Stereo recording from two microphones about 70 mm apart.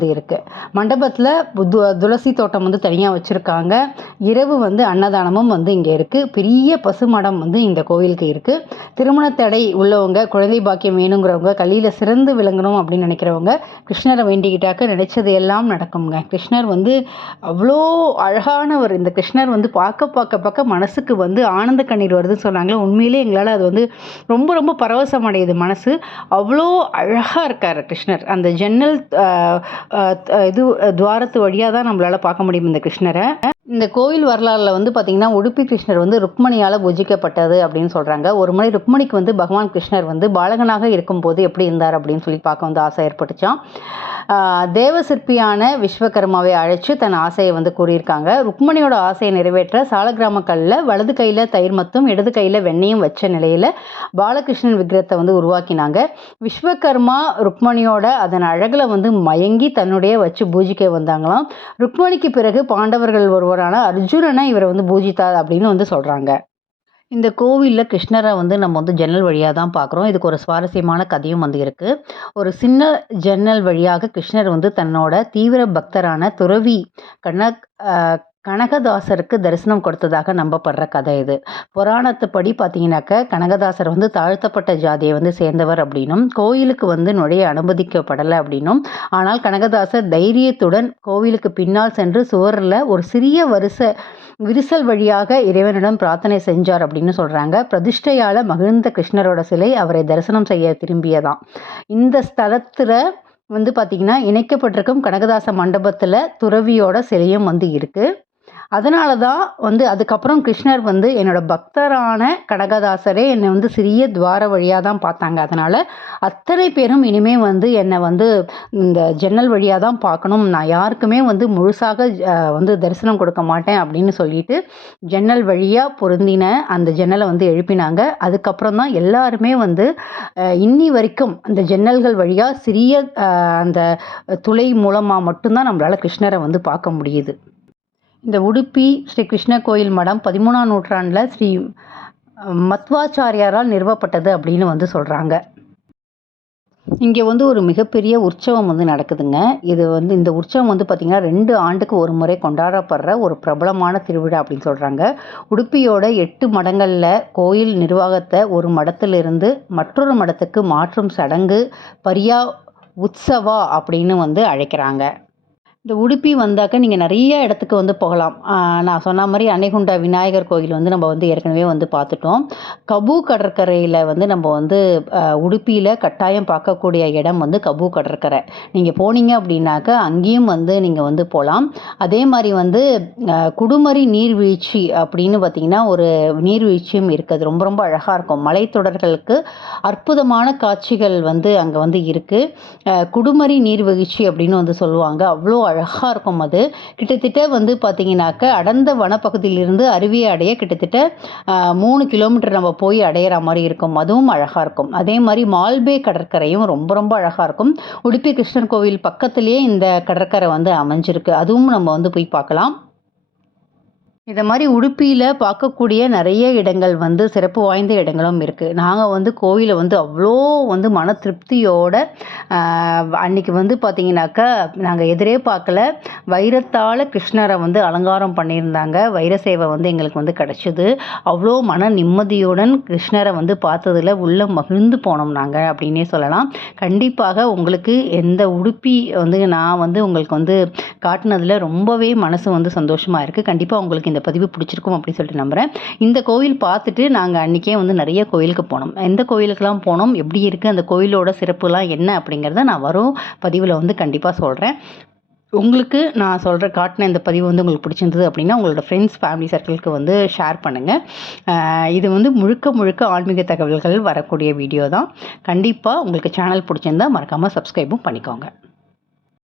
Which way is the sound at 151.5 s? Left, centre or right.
Left.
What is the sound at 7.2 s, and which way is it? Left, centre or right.
A woman's voice, left.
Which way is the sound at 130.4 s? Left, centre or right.
Left.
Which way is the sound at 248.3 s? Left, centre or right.
Left.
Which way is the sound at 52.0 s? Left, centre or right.
Left.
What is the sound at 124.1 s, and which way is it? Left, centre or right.
A woman's voice, left.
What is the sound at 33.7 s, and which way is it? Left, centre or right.
A woman's voice, left.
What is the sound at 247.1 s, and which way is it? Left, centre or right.
Speech, left.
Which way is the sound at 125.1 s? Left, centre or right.
Left.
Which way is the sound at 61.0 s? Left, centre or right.
Left.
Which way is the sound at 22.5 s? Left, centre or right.
Left.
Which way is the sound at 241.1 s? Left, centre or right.
Left.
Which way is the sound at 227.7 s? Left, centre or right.
Left.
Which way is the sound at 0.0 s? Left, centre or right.
Left.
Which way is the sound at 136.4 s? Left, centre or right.
Left.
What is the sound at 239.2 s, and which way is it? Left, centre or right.
Speech, left.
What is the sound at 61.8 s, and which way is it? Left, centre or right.
A woman's voice, left.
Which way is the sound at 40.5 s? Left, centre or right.
Left.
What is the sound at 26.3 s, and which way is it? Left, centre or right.
A woman's voice, centre.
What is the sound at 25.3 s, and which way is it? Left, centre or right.
A woman's voice, left.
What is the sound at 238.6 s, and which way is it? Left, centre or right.
A woman's voice, left.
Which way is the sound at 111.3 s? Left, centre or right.
Left.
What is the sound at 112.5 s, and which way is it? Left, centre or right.
A woman's voice, left.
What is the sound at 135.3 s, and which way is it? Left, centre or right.
A woman's voice, left.